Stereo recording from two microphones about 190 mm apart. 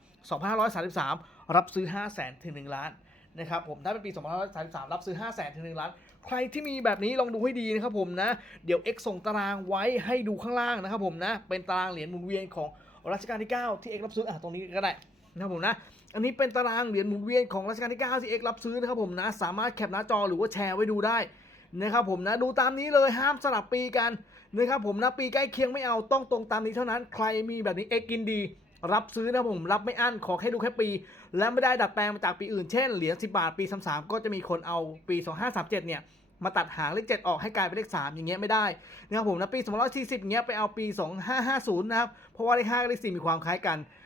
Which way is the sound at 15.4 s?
5° left (ahead or behind).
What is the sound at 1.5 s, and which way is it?
Speech, 10° left (ahead or behind).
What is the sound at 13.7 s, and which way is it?
Speech, 15° right (ahead or behind).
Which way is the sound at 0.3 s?
5° left (ahead or behind).